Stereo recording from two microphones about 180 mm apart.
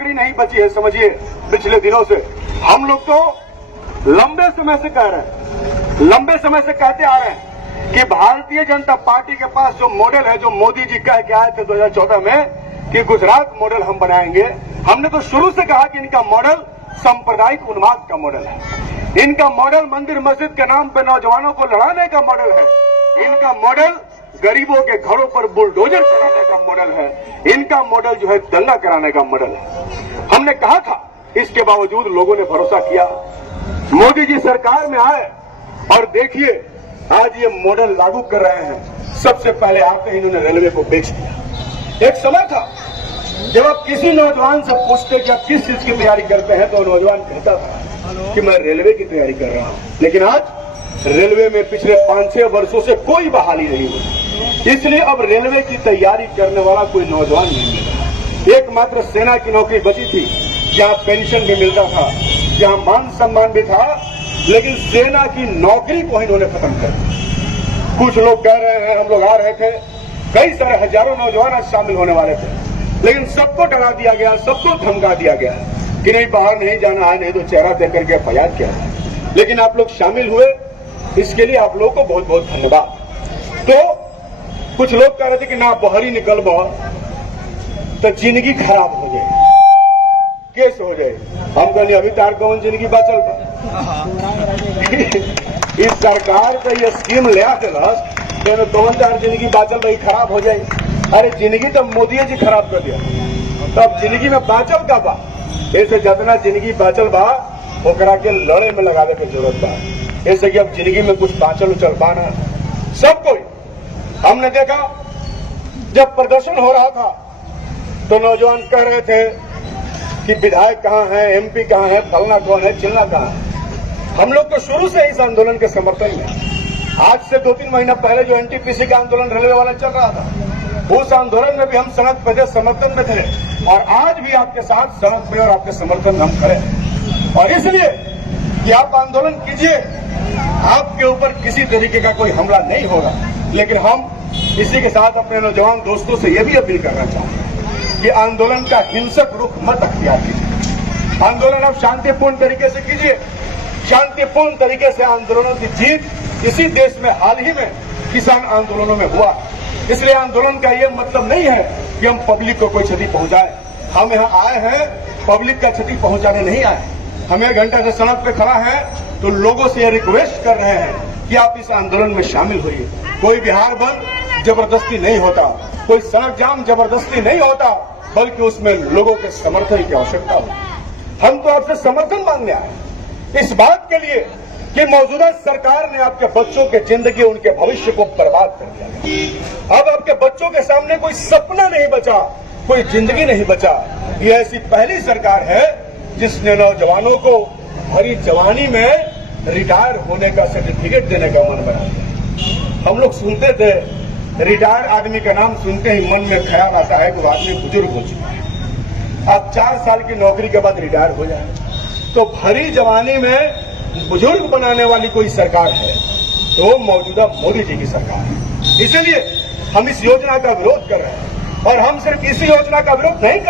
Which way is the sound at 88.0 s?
50° right (ahead or behind).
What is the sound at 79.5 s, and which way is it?
A man's voice, 50° right (ahead or behind).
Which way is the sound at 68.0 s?
40° right (ahead or behind).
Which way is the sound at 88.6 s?
40° right (ahead or behind).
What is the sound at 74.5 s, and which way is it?
A man's voice, 45° right (ahead or behind).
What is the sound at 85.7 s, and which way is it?
A man's voice, 50° right (ahead or behind).